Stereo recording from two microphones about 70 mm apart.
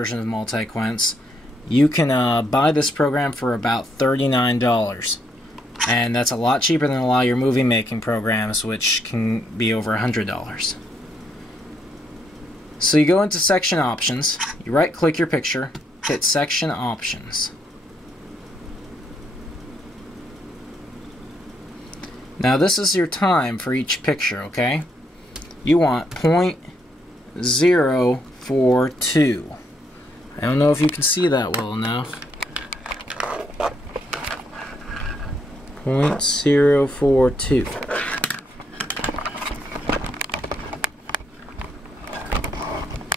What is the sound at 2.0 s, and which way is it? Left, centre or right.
Speech, left.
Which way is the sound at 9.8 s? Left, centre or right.
Centre.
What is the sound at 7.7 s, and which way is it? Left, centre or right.
Speech, left.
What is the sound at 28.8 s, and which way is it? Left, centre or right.
Speech, left.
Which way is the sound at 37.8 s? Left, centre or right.
Centre.